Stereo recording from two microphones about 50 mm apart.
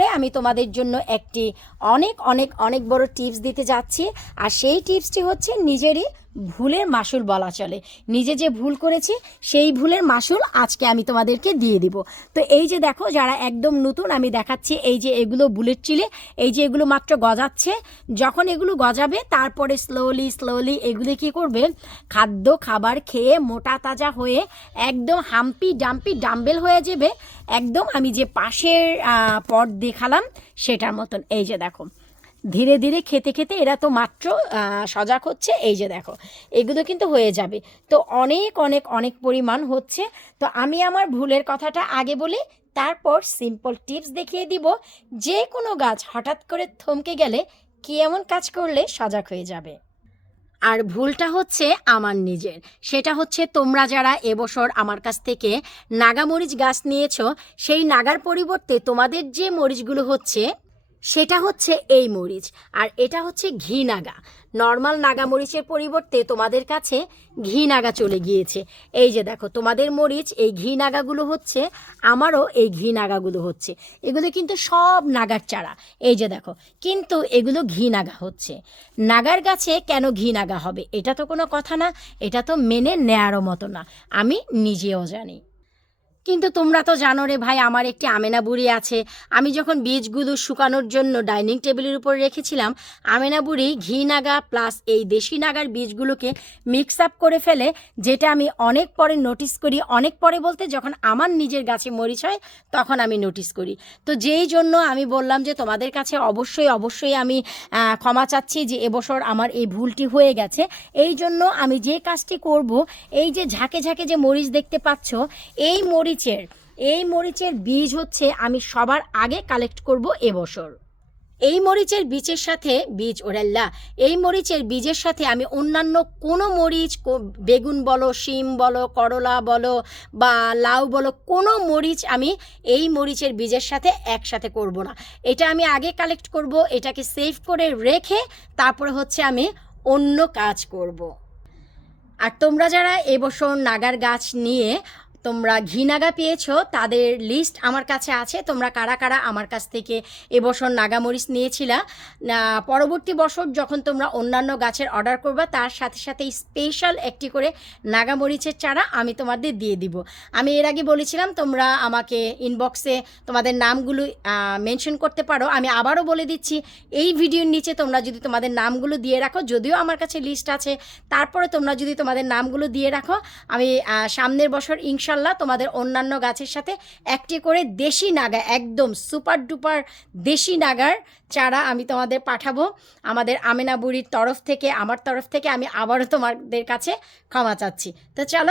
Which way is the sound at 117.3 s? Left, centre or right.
Left.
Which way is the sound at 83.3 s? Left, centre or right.
Left.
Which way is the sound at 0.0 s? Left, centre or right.
Centre.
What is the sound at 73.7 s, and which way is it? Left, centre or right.
Speech, left.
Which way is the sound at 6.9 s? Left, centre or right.
Left.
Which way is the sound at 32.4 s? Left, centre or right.
Left.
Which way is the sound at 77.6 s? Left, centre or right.
Left.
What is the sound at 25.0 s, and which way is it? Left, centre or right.
A woman's voice, centre.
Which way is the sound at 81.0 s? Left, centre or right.
Right.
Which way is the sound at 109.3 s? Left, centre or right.
Right.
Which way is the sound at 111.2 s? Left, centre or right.
Right.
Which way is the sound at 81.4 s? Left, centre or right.
Centre.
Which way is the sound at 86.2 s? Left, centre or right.
Left.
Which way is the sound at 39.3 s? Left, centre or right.
Centre.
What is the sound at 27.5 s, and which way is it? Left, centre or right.
A woman's voice, left.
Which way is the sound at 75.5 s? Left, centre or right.
Centre.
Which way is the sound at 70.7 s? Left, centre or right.
Left.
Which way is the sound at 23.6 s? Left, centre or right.
Left.